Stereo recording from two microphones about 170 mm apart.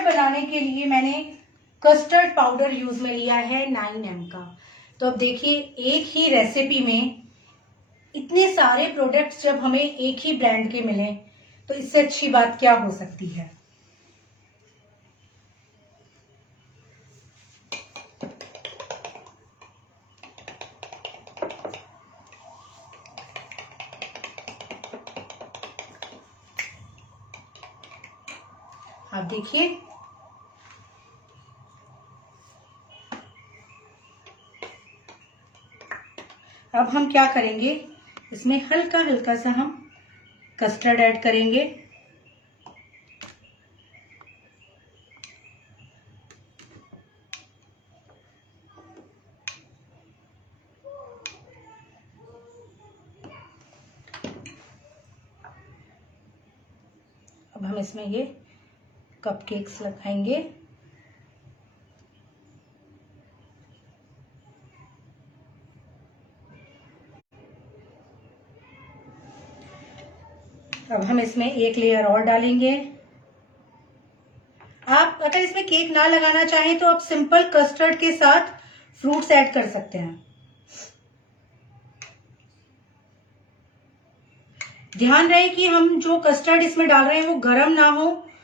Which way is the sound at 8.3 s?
25° left (ahead or behind).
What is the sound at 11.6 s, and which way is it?
A woman's voice, 25° left (ahead or behind).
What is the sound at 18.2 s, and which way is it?
Music, 10° right (ahead or behind).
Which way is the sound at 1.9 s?
25° left (ahead or behind).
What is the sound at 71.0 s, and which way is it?
A woman's voice, 35° left (ahead or behind).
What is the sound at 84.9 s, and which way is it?
A woman's voice, 30° left (ahead or behind).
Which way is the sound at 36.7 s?
15° left (ahead or behind).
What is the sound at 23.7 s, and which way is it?
Music, 10° right (ahead or behind).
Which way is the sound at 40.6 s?
40° left (ahead or behind).